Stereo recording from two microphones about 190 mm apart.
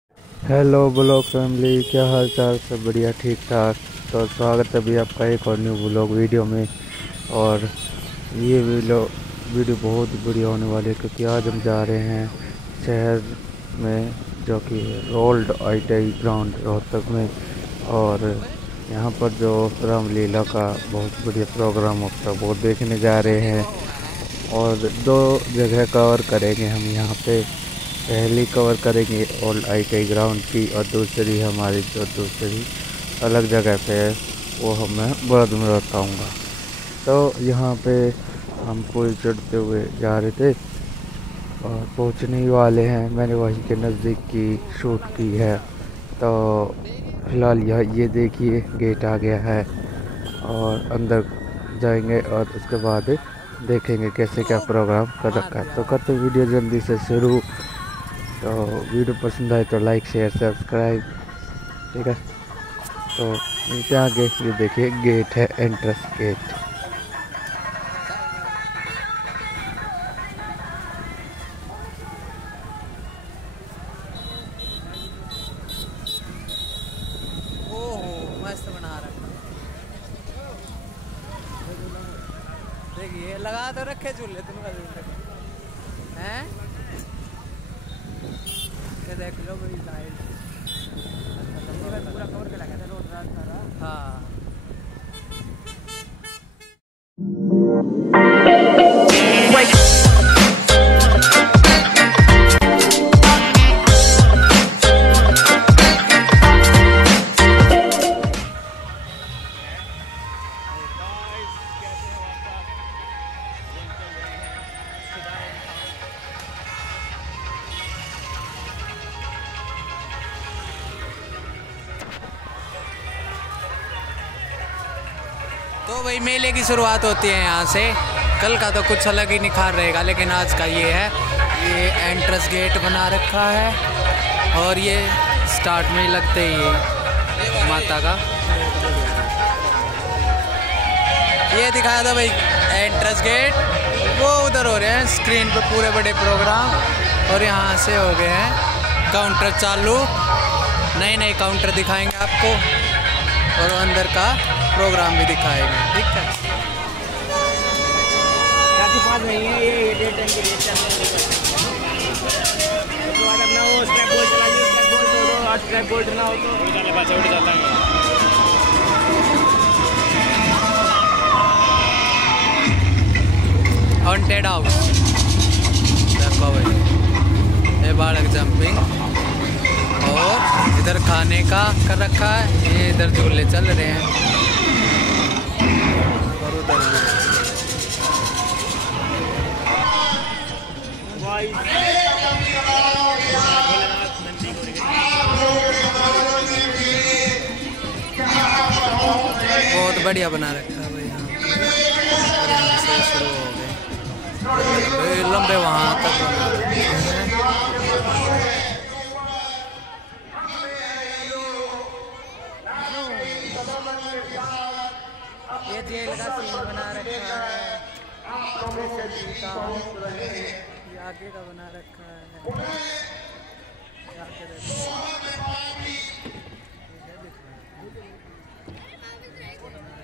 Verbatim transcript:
Hello blog family, क्या हाल चाल? सब बढ़िया, ठीक ठाक। तो स्वागत है भी आपका एक और न्यू ब्लॉग वीडियो में। और ये वीडियो बहुत बढ़िया होने वाली है क्योंकि आज हम जा रहे हैं शहर में, जो कि old I T I ground Rohtak में। और यहाँ पर जो रामलीला का बहुत बढ़िया प्रोग्राम होता है वो देखने जा रहे हैं। और दो जगह कवर करेंगे हम यहाँ पे। पहली कवर करेंगे old I T I ground की, और दूसरी हमारी जो दूसरी अलग जगह पे है वो हम मैं बाद में बताऊँगा। तो यहाँ पे हम पुल चढ़ते हुए जा रहे थे और पहुँचने ही वाले हैं। मैंने वहीं के नज़दीक की शूट की है। तो फिलहाल यह ये देखिए गेट आ गया है और अंदर जाएंगे और उसके बाद देखेंगे कैसे क्या प्रोग्राम कर रखा है। तो करते वीडियो जल्दी से शुरू। तो वीडियो पसंद आए तो लाइक शेयर सब्सक्राइब, ठीक है। तो नीचे आगे ये देखिए गेट है, एंट्रेंस गेट। ओह मस्त बना रहा है, देखिए लगा तो रखे चूल्हे तुम हैं, देख लो भाई लाइट पूरा कवर कर लगा था रोड रास्ता। हाँ तो भाई मेले की शुरुआत होती है यहाँ से। कल का तो कुछ अलग ही निखार रहेगा, लेकिन आज का ये है। ये एंट्रेंस गेट बना रखा है और ये स्टार्ट में लगते ही माता का ये दिखाया था भाई एंट्रेंस गेट। वो उधर हो रहे हैं स्क्रीन पे पूरे बड़े प्रोग्राम, और यहाँ से हो गए हैं काउंटर चालू। नए नए काउंटर दिखाएंगे आपको और अंदर का प्रोग्राम भी दिखाएंगे, ठीक है। काफी पास नहीं है ये डेट टाइम के लिए चल रहा है। तो बाद अपना वो स्ट्रैप बोल्ट चलाइए, स्ट्रैप बोल्ट हो तो और स्ट्रैप बोल्ट ना हो तो उधर पाछे उठ जाता है। हॉन्टेड हाउस देखो भाई, ये बालक जंपिंग, और इधर खाने का कर रखा है। ये इधर झूले चल रहे हैं और उधर बहुत बढ़िया बना रखा है भाई। यहाँ से शुरू हो गए लंबे वहाँ तक बना रखे हैं। ये जेल का सीन बना रखा है, आगे का बना रखा है।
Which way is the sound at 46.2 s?
Centre (ahead or behind).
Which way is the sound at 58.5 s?
5° left (ahead or behind).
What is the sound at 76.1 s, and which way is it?
Music, centre (ahead or behind).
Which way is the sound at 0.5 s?
Centre (ahead or behind).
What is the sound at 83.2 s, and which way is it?
Vehicle, 5° right (ahead or behind).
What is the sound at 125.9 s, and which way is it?
Speech, centre (ahead or behind).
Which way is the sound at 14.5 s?
Centre (ahead or behind).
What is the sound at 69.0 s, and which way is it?
Music, 65° right (ahead or behind).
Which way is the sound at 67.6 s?
55° right (ahead or behind).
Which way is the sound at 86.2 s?
10° left (ahead or behind).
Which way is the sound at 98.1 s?
Centre (ahead or behind).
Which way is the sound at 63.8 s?
Centre (ahead or behind).